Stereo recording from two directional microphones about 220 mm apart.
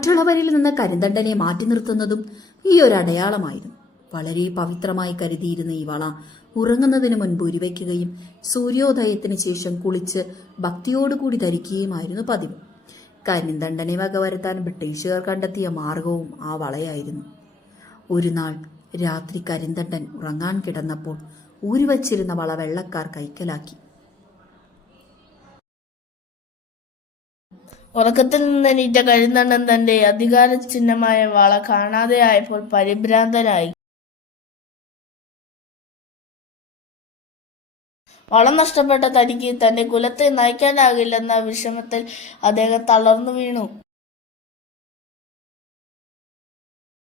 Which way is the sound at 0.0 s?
15° left (ahead or behind).